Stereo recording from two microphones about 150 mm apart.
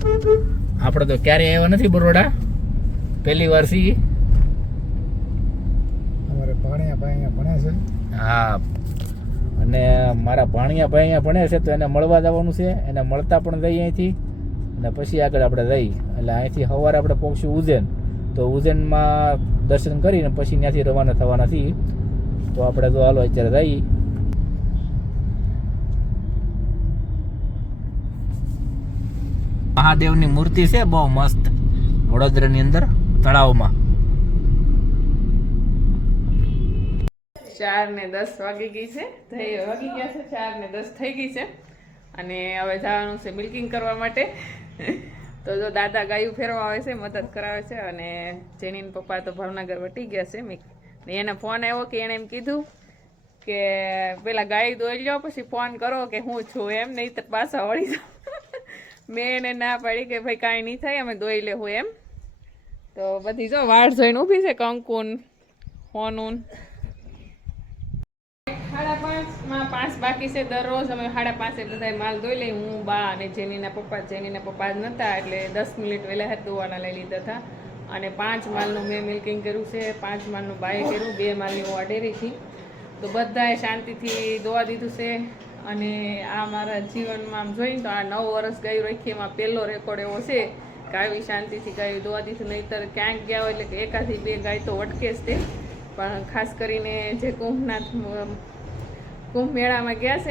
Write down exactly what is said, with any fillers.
આપણે તો ક્યારેય આવ્યા નથી બરોડા, પહેલી વાર સી. અમારે ભાણિયા ભાઈ અહીંયા ભણે છે. હા, અને મારા ભાણિયા ભાઈ અહીંયા ભણે છે તો એને મળવા જવાનું છે. એને મળતા પણ જઈએ અહીંથી અને પછી આગળ આપણે જઈ. એટલે અહીંથી સવારે આપણે પહોંચશું ઉજ્જૈન, તો ઉજ્જૈનમાં દર્શન કરીને પછી ત્યાંથી રવાના થવાના છીએ. તો આપણે તો હાલો અત્યારે જઈએ. મહાદેવની મૂર્તિ છે બહુ મસ્ત વડોદરાની અંદર તળાવમાં. ચાર ને દસ વાગી ગઈ છે, થઈ વાગી ગયા છે, ચાર ને દસ થઈ ગઈ છે. અને હવે જવાનું છે મિલ્કિંગ કરવા માટે. તો જો દાદા ગાયું ફેરવા આવે છે, મદદ કરાવે છે. અને જેની પપ્પા તો ભાવનગર વટી ગયા છે. એને ફોન આવ્યો કે એને એમ કીધું કે પેલા ગાય દોઈ લો પછી ફોન કરો કે હું છું એમ, નહીં તો પાછા વળી જાઓ. મેં એને ના પાડી કે ભાઈ કાંઈ નહીં થાય, અમે દોઈ લેવું એમ. તો બધી જો વાળ જોઈને ઊભી છે, કંકુન હોનું. સાડા પાંચમાં પાંચ બાકી છે. દરરોજ અમે સાડા પાંચે બધા માલ ધોઈ લઈ, હું બા અને જેનીના પપ્પા. જેનીના પપ્પા જ નહોતા એટલે દસ મિનિટ વહેલા ધોવાના લઈ લીધા હતા. અને પાંચ માલનું મેં મિલ્કિંગ કર્યું છે, પાંચ માલનું બાએ કર્યું, બે માલની હું અડેરી હતી. તો બધાએ શાંતિથી દોવા દીધું છે. અને આ મારા જીવનમાં આમ જોઈને તો આ નવ વર્ષ ગાયું રાખી એમાં પહેલો રેકોર્ડ એવો છે કે આવી શાંતિથી ગાયું દોવા દીધું. નહીંતર ક્યાંક ગયા હોય એટલે કે એકાથી બે ગાય તો વટકે જ તે. પણ ખાસ કરીને જે કુંભનાથ કુંભ મેળામાં ગયા છે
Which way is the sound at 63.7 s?
45° left (ahead or behind).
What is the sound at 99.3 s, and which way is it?
Speech, 15° left (ahead or behind).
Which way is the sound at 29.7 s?
20° left (ahead or behind).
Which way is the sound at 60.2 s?
10° left (ahead or behind).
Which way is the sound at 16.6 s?
25° left (ahead or behind).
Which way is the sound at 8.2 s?
5° left (ahead or behind).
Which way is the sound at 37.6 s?
20° left (ahead or behind).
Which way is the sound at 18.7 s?
55° right (ahead or behind).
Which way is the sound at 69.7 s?
Centre (ahead or behind).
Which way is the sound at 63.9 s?
20° left (ahead or behind).